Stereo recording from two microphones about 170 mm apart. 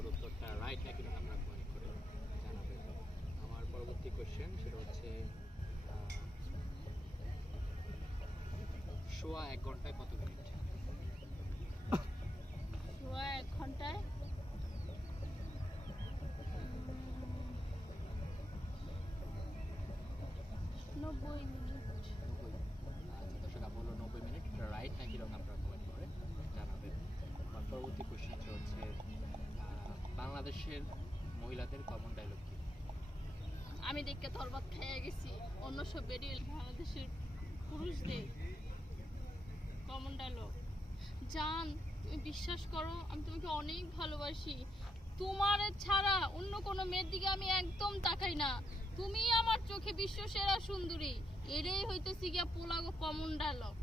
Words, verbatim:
উত্তরটা রাইট নাকি রং আমরা কমেন্ট করে জানাবেন। আমার পরবর্তী কোশ্চেন সেটা হচ্ছে সোয়া এক ঘন্টায় কত মিনিট? সোয়া এক ঘন্টায় নব্বই মিনিট। আচ্ছা দর্শক আপনি বলুন নব্বই মিনিট রাইট নাকি রং আপনারা কমেন্ট করে জানাবেন। আমার পরবর্তী কোশ্চেন হচ্ছে বাংলাদেশের মহিলাদের কমন ডায়লগ কি? আমি দেখে তরবাত খেয়ে গেছি অন্য সব বেরিয়ে। বাংলাদেশের পুরুষদের কমন ডায়লগ, জান তুমি বিশ্বাস করো আমি তোমাকে অনেক ভালোবাসি, তোমার ছাড়া অন্য কোনো মেয়ের দিকে আমি একদম তাকাই না, তুমি আমার চোখে বিশ্ব সেরা সুন্দরী। এটাই হইতেছে গিয়া পোলা কমন ডায়লগ।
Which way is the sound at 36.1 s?
Centre (ahead or behind).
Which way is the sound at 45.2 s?
Centre (ahead or behind).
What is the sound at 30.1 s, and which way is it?
Speech, centre (ahead or behind).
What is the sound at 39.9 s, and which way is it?
Speech, centre (ahead or behind).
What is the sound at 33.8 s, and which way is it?
A woman's voice, 5° left (ahead or behind).